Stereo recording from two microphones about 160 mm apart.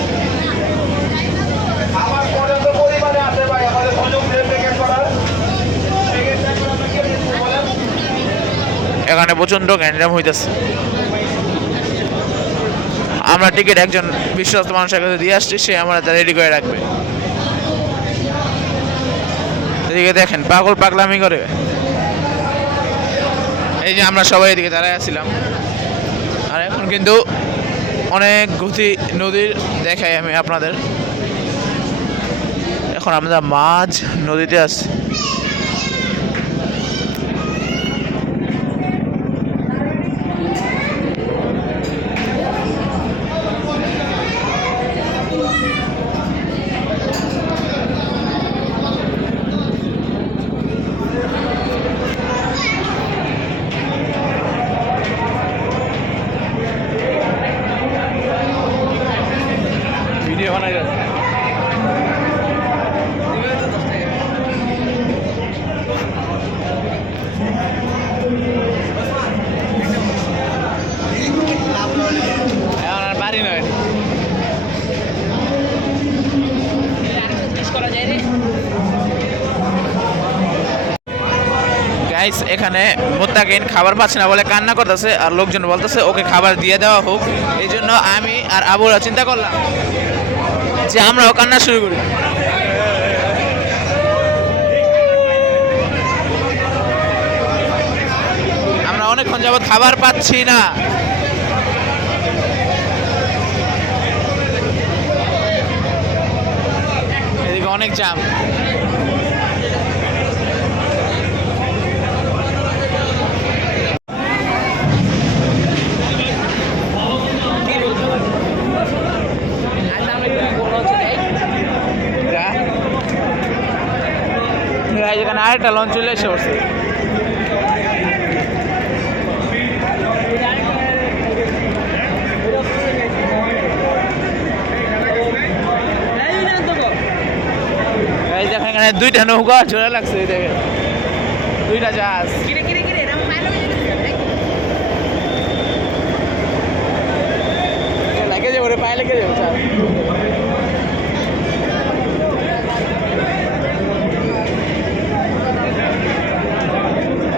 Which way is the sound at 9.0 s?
50° right (ahead or behind).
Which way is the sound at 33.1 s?
50° right (ahead or behind).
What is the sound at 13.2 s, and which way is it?
Speech, 60° right (ahead or behind).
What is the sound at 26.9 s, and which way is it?
Speech, 50° right (ahead or behind).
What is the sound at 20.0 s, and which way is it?
A man's voice, 55° right (ahead or behind).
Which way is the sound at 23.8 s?
55° right (ahead or behind).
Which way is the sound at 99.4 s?
45° right (ahead or behind).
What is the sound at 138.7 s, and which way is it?
Speech, 35° right (ahead or behind).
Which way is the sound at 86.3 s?
50° right (ahead or behind).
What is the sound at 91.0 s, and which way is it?
Speech, 50° right (ahead or behind).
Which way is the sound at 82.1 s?
40° right (ahead or behind).